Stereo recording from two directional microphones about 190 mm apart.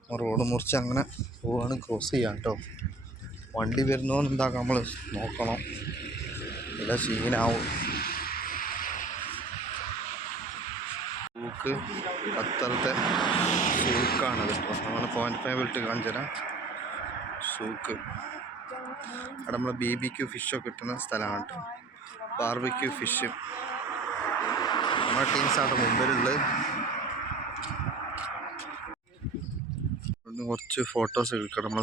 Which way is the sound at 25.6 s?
50° left (ahead or behind).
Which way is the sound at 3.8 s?
15° left (ahead or behind).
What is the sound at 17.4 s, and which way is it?
Speech, 10° left (ahead or behind).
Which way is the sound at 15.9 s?
10° left (ahead or behind).